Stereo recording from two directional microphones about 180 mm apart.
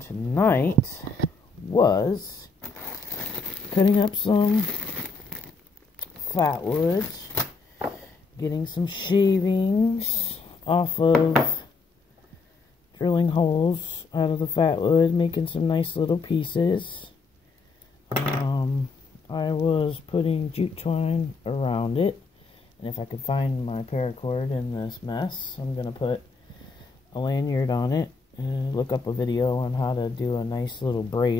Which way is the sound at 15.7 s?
30° left (ahead or behind).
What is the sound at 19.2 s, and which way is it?
Speech, 25° left (ahead or behind).